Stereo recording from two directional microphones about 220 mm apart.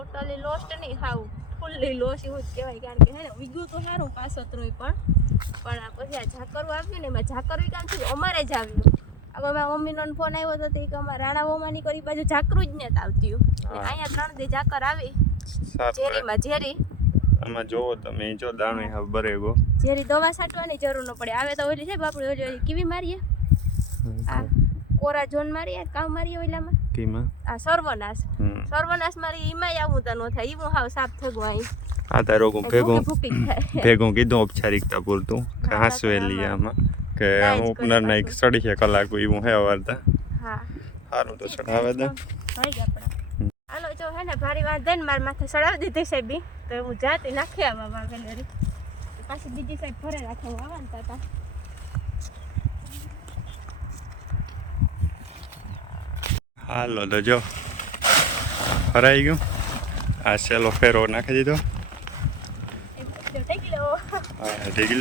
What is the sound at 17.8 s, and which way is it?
Speech, 15° left (ahead or behind).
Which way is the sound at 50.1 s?
5° left (ahead or behind).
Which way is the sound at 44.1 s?
20° left (ahead or behind).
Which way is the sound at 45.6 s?
15° left (ahead or behind).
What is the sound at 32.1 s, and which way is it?
Speech, 5° left (ahead or behind).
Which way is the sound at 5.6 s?
Centre (ahead or behind).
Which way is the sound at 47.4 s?
15° left (ahead or behind).